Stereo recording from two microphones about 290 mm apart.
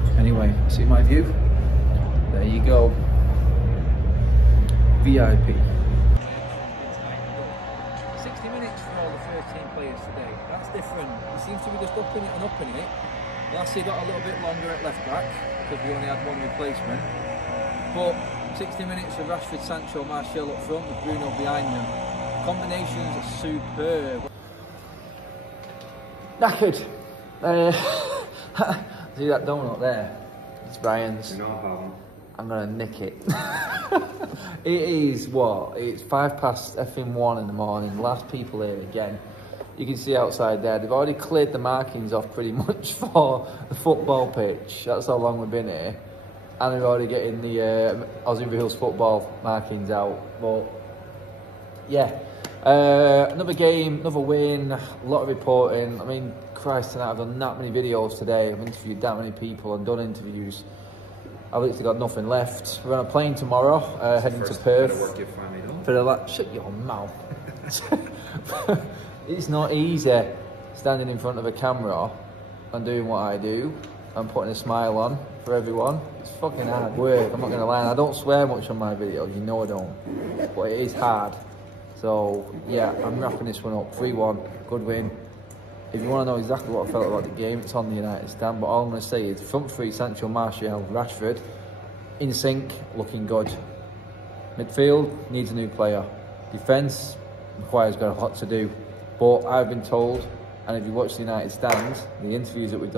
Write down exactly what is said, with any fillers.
Anyway, see my view? There you go. V I P. sixty minutes for all the thirteen players today. That's different. He seems to be just upping it and upping it. Lassie got a little bit longer at left back because we only had one replacement. But sixty minutes of Rashford, Sancho, Martial up front with Bruno behind them. Combinations are superb. Knackered. Uh, see that donut there? It's Brian's. No, I'm gonna nick it. It is what? It's five past effing one in the morning. Last people here again. You can see outside there, they've already cleared the markings off pretty much for the football pitch. That's how long we've been here. And we're already getting the uh, Aussie Reels football markings out. But yeah, uh, another game, another win, a lot of reporting. I mean, Christ, tonight I've done that many videos today. I've interviewed that many people and done interviews. I've literally got nothing left. We're on a plane tomorrow, uh, heading to Perth. Work you've finally done. For the la Shut your mouth. It's not easy standing in front of a camera and doing what I do and putting a smile on for everyone. It's fucking hard work, I'm not gonna lie. I don't swear much on my videos, you know I don't. But it is hard. So yeah, I'm wrapping this one up. three one, good win. If you want to know exactly what I felt about the game, it's on the United stand. But all I'm going to say is front three, Sancho, Martial, Rashford, in sync, looking good. Midfield needs a new player. Defence, Maguire's got a lot to do. But I've been told, and if you watch the United stand, the interviews that we've done,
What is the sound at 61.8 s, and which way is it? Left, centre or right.
Speech, centre.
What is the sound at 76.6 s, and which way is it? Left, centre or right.
Speech, centre.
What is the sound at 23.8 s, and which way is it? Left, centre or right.
Speech, centre.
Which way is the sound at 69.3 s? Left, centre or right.
Centre.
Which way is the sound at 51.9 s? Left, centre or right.
Centre.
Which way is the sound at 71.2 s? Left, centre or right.
Centre.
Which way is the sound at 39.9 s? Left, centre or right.
Centre.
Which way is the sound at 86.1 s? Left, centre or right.
Centre.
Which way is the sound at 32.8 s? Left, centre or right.
Centre.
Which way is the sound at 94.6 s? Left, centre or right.
Centre.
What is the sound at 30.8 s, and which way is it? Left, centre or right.
A man's voice, centre.